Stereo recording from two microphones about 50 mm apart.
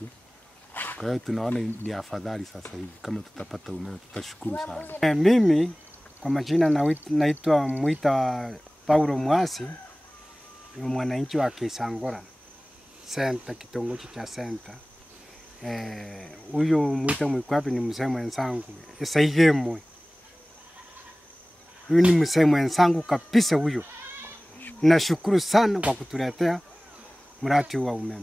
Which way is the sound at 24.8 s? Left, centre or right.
Centre.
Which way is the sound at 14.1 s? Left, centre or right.
Centre.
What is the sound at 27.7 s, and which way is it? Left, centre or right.
Speech, centre.